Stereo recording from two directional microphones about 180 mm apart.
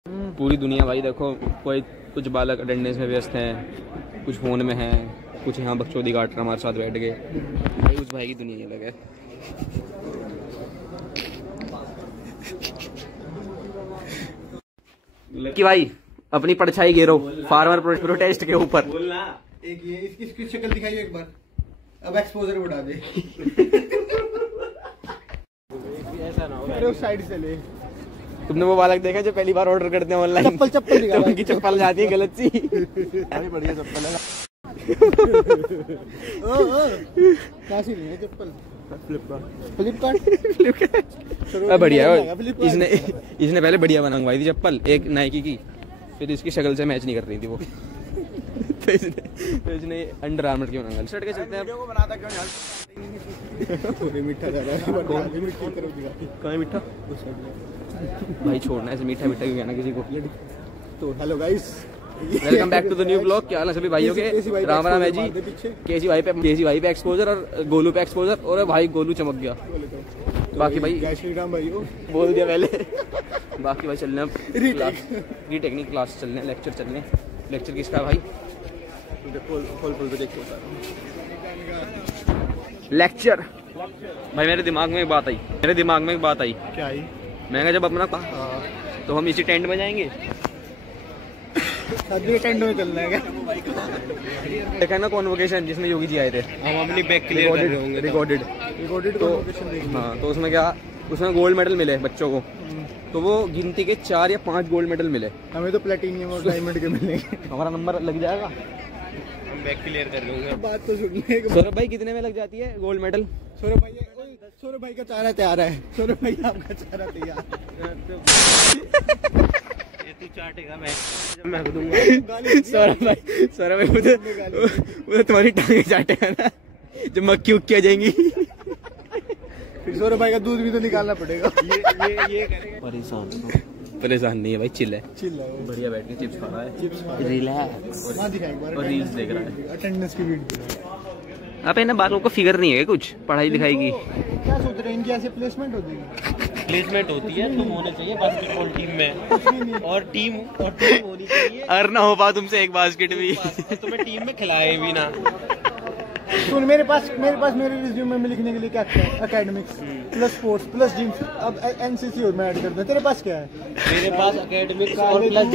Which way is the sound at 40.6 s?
50° right (ahead or behind).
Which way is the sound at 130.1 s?
35° right (ahead or behind).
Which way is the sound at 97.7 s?
50° right (ahead or behind).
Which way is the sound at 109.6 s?
90° right.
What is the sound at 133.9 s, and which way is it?
A man's voice, 55° right (ahead or behind).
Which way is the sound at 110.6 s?
60° right (ahead or behind).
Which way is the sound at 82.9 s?
15° right (ahead or behind).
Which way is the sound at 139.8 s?
65° right (ahead or behind).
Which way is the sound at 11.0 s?
60° right (ahead or behind).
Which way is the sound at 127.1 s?
90° right.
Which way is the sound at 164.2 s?
30° right (ahead or behind).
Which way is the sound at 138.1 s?
55° right (ahead or behind).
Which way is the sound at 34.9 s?
5° right (ahead or behind).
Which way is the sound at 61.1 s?
20° right (ahead or behind).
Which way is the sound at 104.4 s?
15° right (ahead or behind).